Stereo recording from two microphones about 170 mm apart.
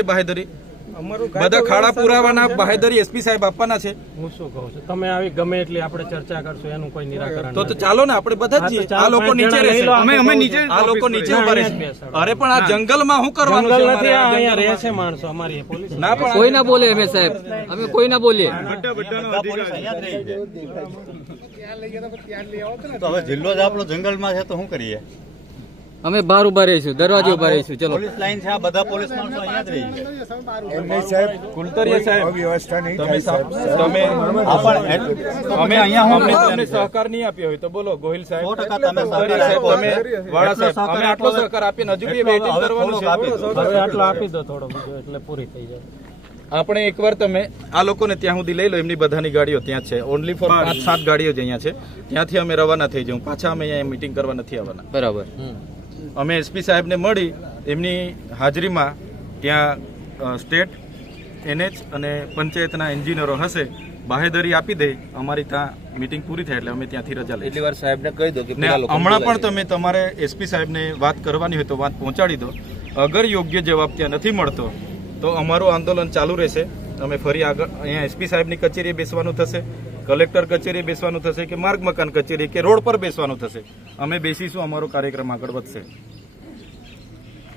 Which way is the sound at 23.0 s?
25° left (ahead or behind).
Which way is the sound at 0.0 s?
Centre (ahead or behind).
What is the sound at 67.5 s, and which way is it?
Speech, 35° right (ahead or behind).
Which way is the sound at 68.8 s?
Centre (ahead or behind).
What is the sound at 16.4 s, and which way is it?
A man's voice, 15° right (ahead or behind).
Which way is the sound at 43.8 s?
20° left (ahead or behind).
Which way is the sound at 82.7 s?
Centre (ahead or behind).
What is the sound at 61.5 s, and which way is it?
A man's voice, 10° right (ahead or behind).